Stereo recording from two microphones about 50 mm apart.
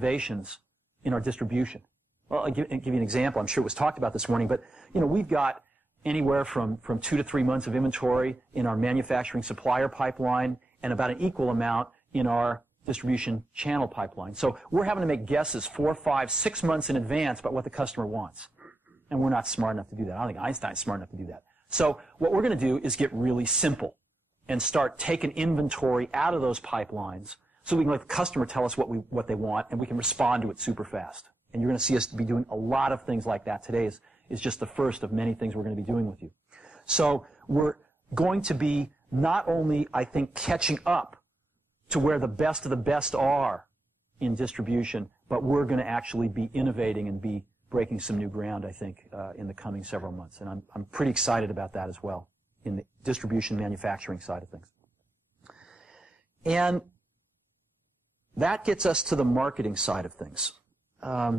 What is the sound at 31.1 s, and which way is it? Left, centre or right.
Speech, centre.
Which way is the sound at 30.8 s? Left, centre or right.
Centre.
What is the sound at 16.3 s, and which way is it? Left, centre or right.
Speech, centre.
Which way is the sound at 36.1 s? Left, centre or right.
Centre.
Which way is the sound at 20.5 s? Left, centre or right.
Centre.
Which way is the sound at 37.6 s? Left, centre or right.
Centre.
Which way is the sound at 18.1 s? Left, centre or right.
Right.